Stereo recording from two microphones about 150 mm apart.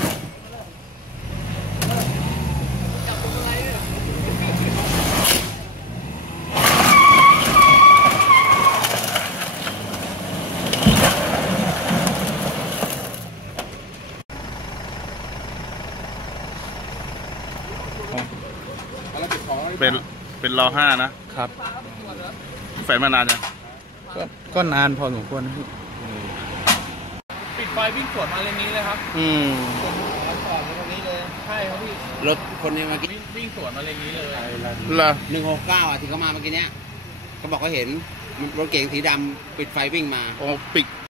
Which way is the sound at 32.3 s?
80° right.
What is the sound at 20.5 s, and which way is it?
A man's voice, 15° right (ahead or behind).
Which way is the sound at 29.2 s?
25° right (ahead or behind).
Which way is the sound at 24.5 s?
15° right (ahead or behind).